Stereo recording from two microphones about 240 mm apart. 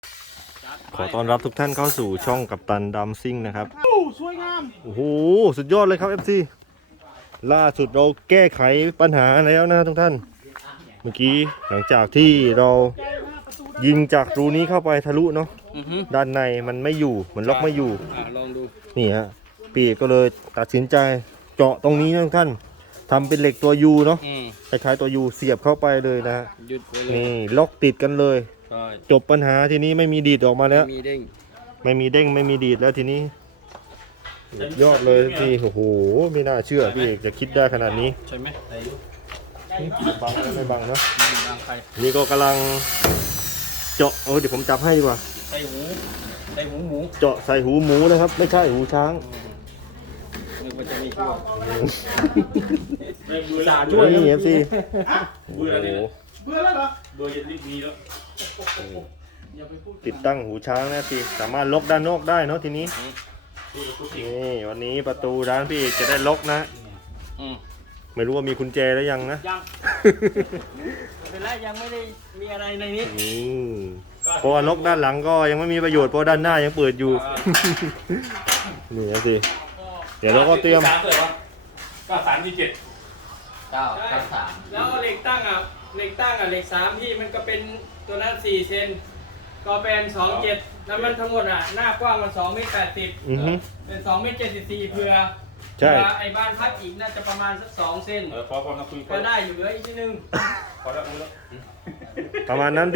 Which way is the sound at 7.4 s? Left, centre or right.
Right.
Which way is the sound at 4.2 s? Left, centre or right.
Left.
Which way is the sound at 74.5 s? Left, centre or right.
Centre.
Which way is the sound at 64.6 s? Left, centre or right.
Centre.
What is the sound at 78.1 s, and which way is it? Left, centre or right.
Speech, centre.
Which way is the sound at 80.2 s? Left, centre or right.
Right.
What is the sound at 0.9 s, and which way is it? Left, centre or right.
Speech, centre.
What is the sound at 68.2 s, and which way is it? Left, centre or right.
Speech, centre.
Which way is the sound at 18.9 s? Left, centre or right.
Centre.